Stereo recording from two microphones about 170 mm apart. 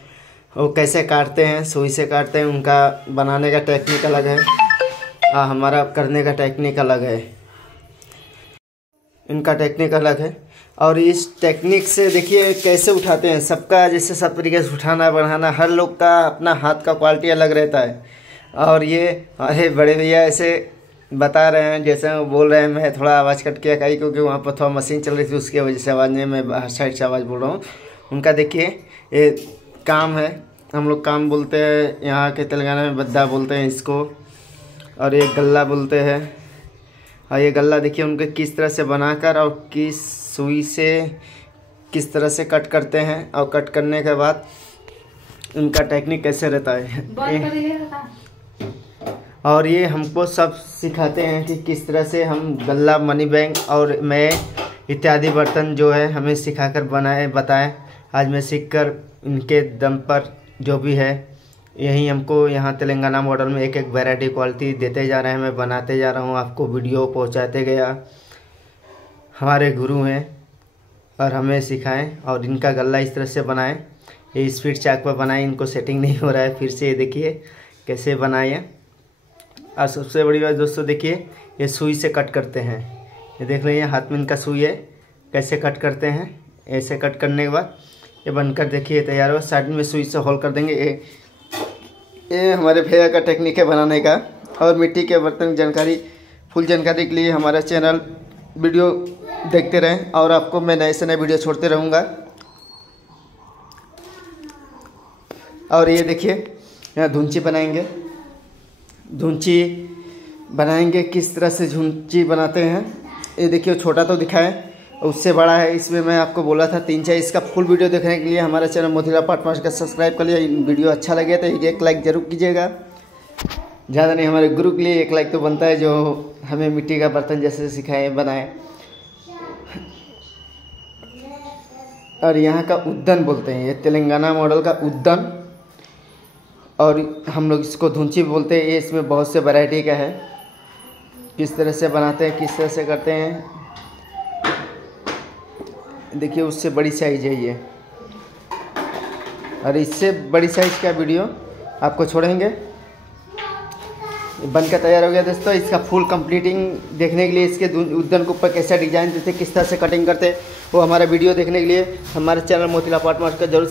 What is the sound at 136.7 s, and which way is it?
A man's voice, 5° left (ahead or behind).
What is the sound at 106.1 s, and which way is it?
Speech, 5° right (ahead or behind).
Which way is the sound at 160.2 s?
5° right (ahead or behind).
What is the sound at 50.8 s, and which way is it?
Speech, 15° left (ahead or behind).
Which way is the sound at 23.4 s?
5° left (ahead or behind).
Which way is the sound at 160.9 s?
5° left (ahead or behind).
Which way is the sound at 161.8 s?
5° right (ahead or behind).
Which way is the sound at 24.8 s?
15° left (ahead or behind).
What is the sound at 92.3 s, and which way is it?
Speech, 5° left (ahead or behind).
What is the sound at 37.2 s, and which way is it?
Speech, 5° left (ahead or behind).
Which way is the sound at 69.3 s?
10° left (ahead or behind).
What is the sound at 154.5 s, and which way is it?
A woman's voice, centre (ahead or behind).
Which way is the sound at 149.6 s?
5° left (ahead or behind).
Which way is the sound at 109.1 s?
5° left (ahead or behind).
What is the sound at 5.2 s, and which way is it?
Speech, 5° left (ahead or behind).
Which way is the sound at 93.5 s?
Centre (ahead or behind).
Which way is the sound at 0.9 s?
15° left (ahead or behind).